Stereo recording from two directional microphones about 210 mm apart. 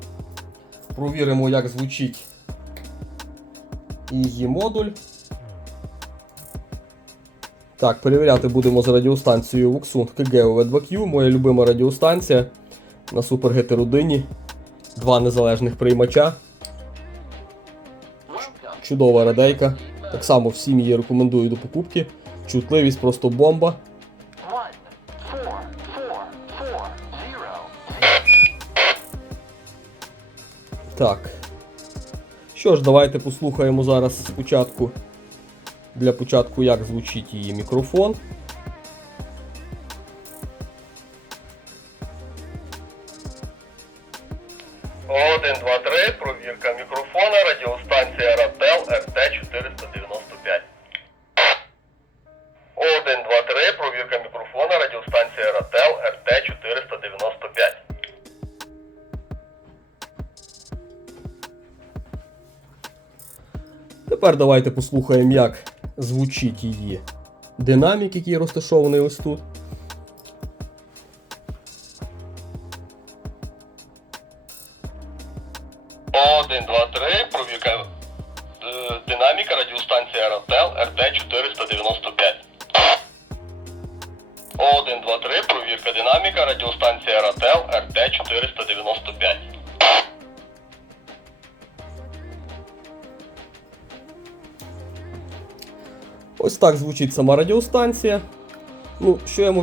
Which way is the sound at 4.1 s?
15° right (ahead or behind).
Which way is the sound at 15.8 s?
5° right (ahead or behind).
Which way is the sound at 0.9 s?
10° right (ahead or behind).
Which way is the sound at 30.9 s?
10° right (ahead or behind).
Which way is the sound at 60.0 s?
Centre (ahead or behind).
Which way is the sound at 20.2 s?
15° right (ahead or behind).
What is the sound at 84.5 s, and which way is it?
Music, 5° right (ahead or behind).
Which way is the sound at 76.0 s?
5° right (ahead or behind).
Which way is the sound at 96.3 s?
15° right (ahead or behind).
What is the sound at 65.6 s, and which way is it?
Speech, centre (ahead or behind).